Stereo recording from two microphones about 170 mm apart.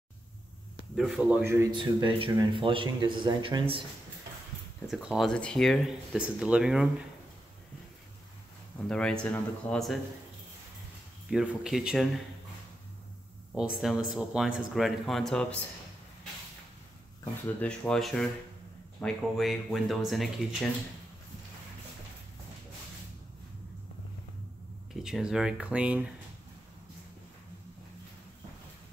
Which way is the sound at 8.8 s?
5° left (ahead or behind).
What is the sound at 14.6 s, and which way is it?
Speech, centre (ahead or behind).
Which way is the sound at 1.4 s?
15° right (ahead or behind).